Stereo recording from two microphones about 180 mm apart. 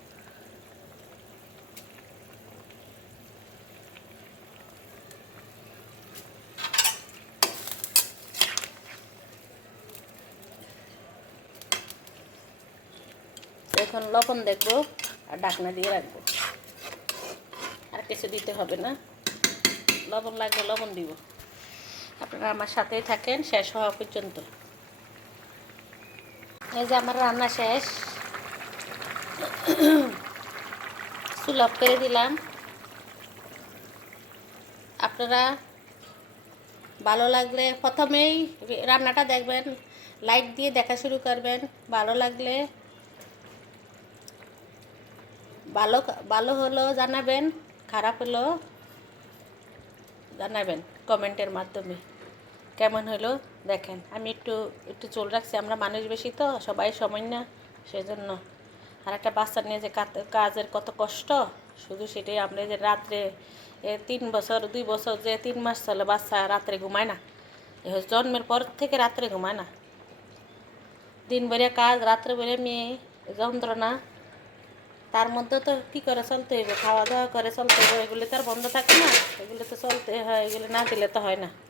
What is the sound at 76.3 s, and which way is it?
Speech, 50° left (ahead or behind).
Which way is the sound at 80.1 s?
10° left (ahead or behind).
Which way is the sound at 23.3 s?
Centre (ahead or behind).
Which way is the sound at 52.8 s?
5° left (ahead or behind).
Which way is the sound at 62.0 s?
Centre (ahead or behind).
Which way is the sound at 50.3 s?
5° left (ahead or behind).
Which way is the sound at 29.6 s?
Centre (ahead or behind).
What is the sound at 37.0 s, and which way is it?
A woman's voice, 20° left (ahead or behind).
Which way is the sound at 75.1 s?
20° left (ahead or behind).